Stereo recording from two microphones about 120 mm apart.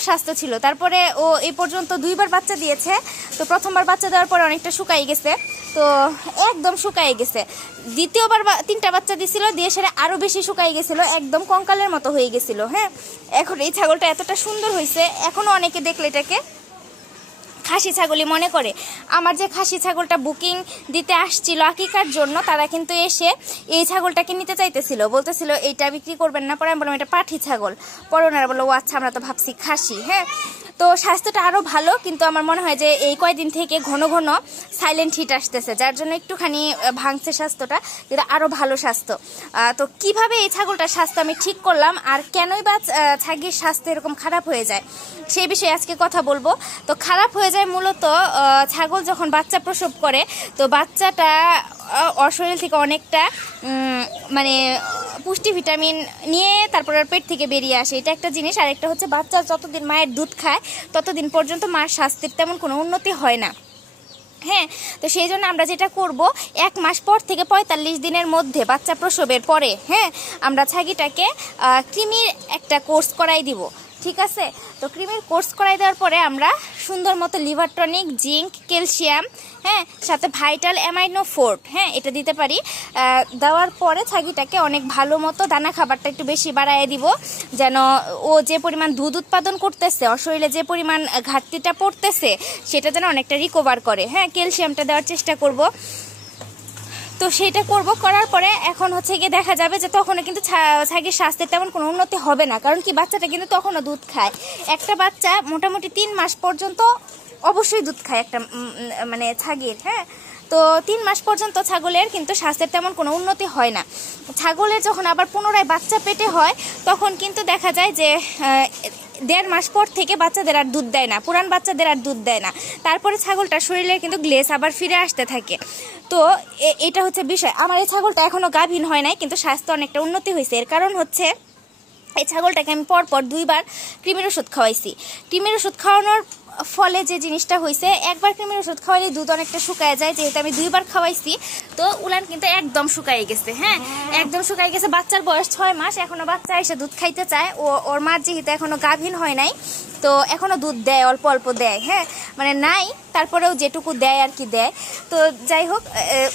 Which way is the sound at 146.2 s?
15° right (ahead or behind).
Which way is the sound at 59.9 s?
20° right (ahead or behind).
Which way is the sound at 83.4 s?
30° right (ahead or behind).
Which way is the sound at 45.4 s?
5° right (ahead or behind).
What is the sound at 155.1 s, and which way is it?
A woman's voice, 35° right (ahead or behind).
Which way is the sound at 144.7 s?
40° right (ahead or behind).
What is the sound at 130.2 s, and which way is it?
A woman's voice, 15° right (ahead or behind).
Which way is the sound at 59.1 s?
35° right (ahead or behind).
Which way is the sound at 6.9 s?
15° right (ahead or behind).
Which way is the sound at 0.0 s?
10° right (ahead or behind).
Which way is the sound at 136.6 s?
15° right (ahead or behind).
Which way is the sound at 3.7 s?
20° right (ahead or behind).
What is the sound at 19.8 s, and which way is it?
A woman's voice, centre (ahead or behind).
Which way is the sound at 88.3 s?
15° right (ahead or behind).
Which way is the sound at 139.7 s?
10° right (ahead or behind).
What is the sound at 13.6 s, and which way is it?
A woman's voice, 5° right (ahead or behind).